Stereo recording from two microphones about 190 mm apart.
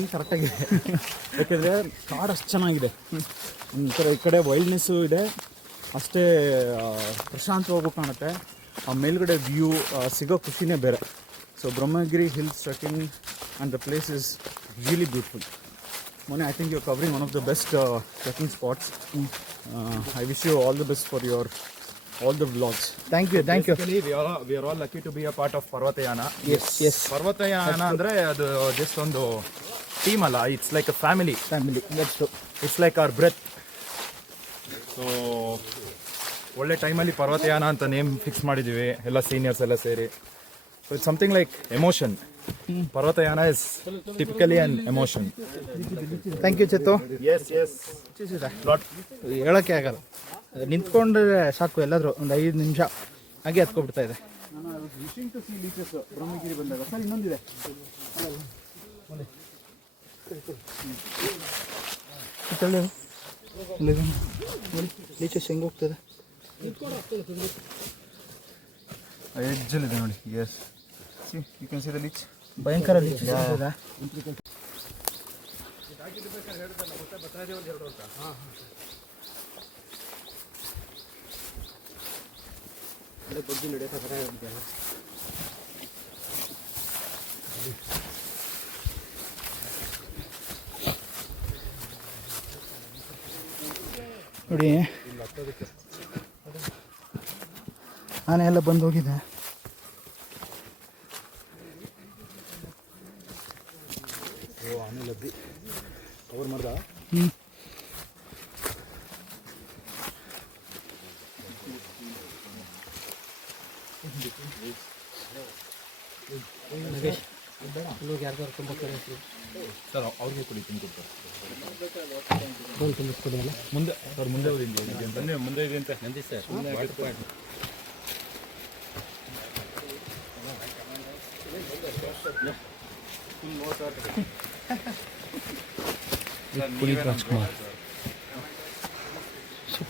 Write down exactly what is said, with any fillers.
ಕರೆಕ್ಟಾಗಿದೆ, ಯಾಕೆಂದರೆ ಕಾಡು ಅಷ್ಟು ಚೆನ್ನಾಗಿದೆ. ಒಂಥರ ಈ ಕಡೆ ವೈಲ್ಡ್ನೆಸ್ಸು ಇದೆ, ಅಷ್ಟೇ ಪ್ರಶಾಂತವಾಗೂ ಕಾಣುತ್ತೆ. ಆ ಮೇಲ್ಗಡೆ ವ್ಯೂ ಸಿಗೋ ಖುಷಿನೇ ಬೇರೆ. So Brahmagiri hills trekking and the place is really beautiful. ಮೊನ್ನೆ I think you are covering one of the best trekking spots. I wish you all the best for your all the vlogs. Thank you, thank you. Basically, we are we are all lucky to be a part of Parvatayana. Yes, yes. Parvatayana andre adu just ಒಂದು team alla, it's like a family. Family, that's true. It's like our breath. So ಒಳ್ಳೆ ಟೈಮಲ್ಲಿ ಪರ್ವತಯಾನ ಅಂತ name fix ಮಾಡಿದ್ದೀವಿ ಎಲ್ಲ seniors ಎಲ್ಲ ಸೇರಿ. So it's something like emotion. Parvatayana is typically an emotion. Thank you, Chetu. Yes, yes. Lot ಹೇಳಕ್ಕೆ ಆಗಲ್ಲ, ನಿಂತ್ಕೊಂಡ್ರೆ ಸಾಕು ಎಲ್ಲಾದರೂ ಒಂದು ಐದು ನಿಮಿಷ ಹಾಗೆ ಹತ್ಕೊಬಿಡ್ತಾ ಇದೆ. ಬ್ರಹ್ಮಗಿರಿ ಬಂದಾಗ ಸರ್ ಇನ್ನೊಂದಿದೆ, ಲೀಚಸ್ ಹೆಂಗೆ ಹೋಗ್ತದೆ ಎಜ್ಜಲ್ಲಿದೆ ನೋಡಿ. S, you can see the leach, ಭಯಂಕರ ಲೀಚ್. ಬಗ್ಗಿ ನಡೆಯುತ್ತೆ ನೋಡಿ. ಆನೆ ಎಲ್ಲ ಬಂದು ಹೋಗಿದೆ. ಓ ಆನೆ ಲದ್ದಿ ಅವ್ರು ಮಾಡ್ದ. ಹ್ಞೂ ಯಾರ್ದಾರು ತುಂಬ ಕಡೆ ಸರ್ ಅವ್ರಿಗೆ ಕೊಡಿ, ತುಂಬ ಕೊಡ್ತಾರೆ ಕೊಡಿ ಅಲ್ಲ ಮುಂದೆ ಸರ್. ಮುಂದೆ ಬನ್ನಿ, ಮುಂದೆ ಇದೆ ಅಂತ ನಂದಿ ಸರ್. ಪುನೀತ್ ರಾಜ್ಕುಮಾರ್.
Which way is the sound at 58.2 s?
20° left (ahead or behind).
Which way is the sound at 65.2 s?
Centre (ahead or behind).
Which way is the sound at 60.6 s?
Centre (ahead or behind).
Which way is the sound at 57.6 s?
Centre (ahead or behind).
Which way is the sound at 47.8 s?
Centre (ahead or behind).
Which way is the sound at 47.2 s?
20° right (ahead or behind).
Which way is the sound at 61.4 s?
5° right (ahead or behind).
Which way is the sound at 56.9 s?
15° left (ahead or behind).